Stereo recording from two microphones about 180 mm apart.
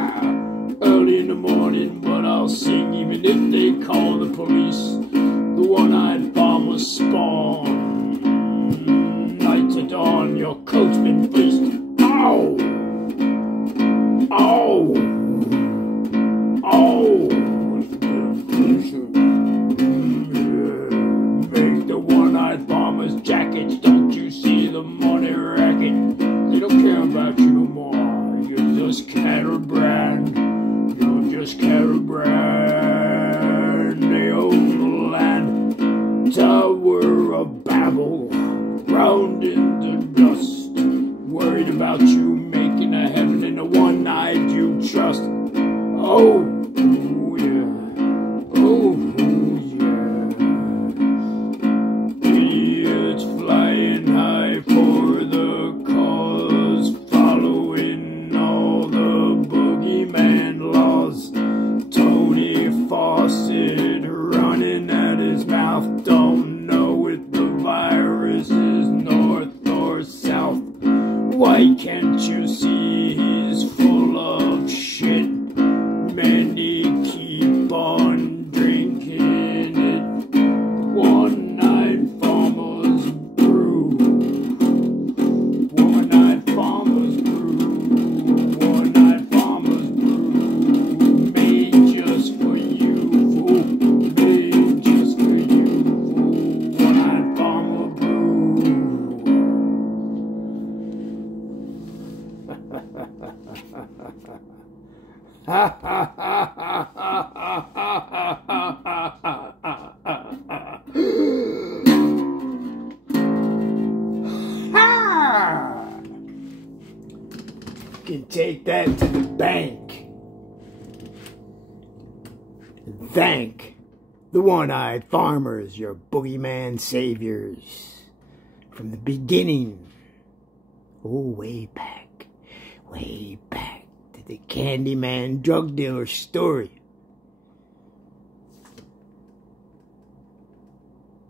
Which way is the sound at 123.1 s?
15° left (ahead or behind).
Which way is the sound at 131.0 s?
15° left (ahead or behind).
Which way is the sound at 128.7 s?
15° left (ahead or behind).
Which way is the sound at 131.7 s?
10° left (ahead or behind).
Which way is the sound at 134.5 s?
10° left (ahead or behind).